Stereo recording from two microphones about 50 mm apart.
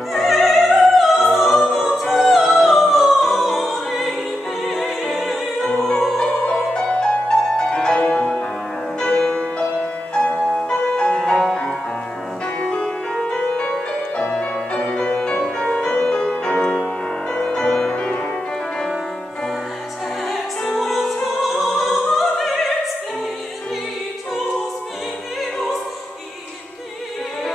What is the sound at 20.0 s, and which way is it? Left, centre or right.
Music, centre.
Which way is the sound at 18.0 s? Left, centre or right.
Left.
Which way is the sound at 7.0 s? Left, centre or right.
Centre.